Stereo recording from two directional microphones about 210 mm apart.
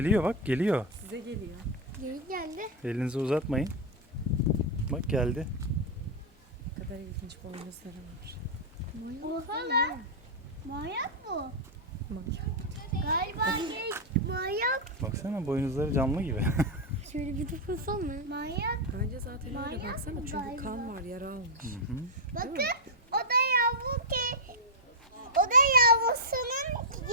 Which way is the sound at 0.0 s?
5° right (ahead or behind).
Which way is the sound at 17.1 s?
35° right (ahead or behind).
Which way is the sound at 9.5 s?
50° right (ahead or behind).